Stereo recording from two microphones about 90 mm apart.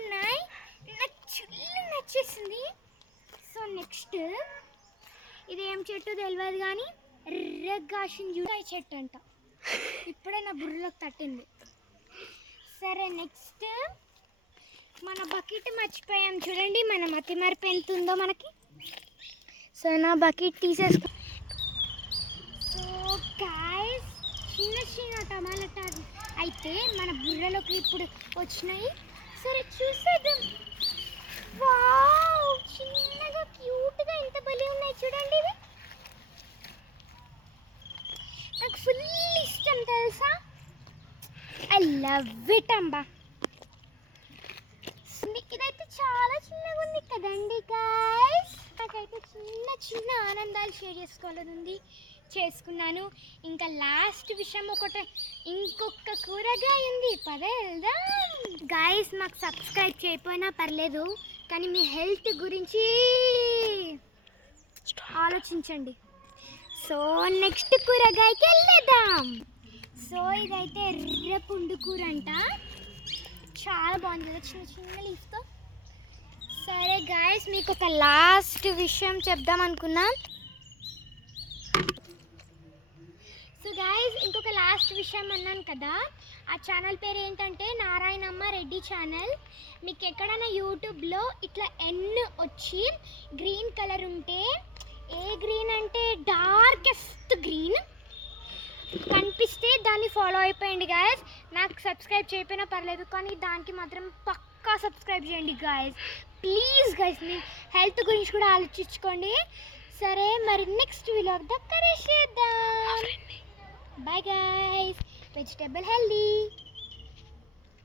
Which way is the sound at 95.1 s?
55° right (ahead or behind).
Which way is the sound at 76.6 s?
75° right (ahead or behind).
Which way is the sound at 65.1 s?
25° right (ahead or behind).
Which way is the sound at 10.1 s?
45° right (ahead or behind).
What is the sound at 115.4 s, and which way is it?
Speech, 55° right (ahead or behind).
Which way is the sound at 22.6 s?
Centre (ahead or behind).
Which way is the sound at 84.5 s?
50° right (ahead or behind).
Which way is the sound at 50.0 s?
55° right (ahead or behind).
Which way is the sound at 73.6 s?
50° right (ahead or behind).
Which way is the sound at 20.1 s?
30° right (ahead or behind).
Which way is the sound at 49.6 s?
50° right (ahead or behind).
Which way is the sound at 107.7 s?
40° right (ahead or behind).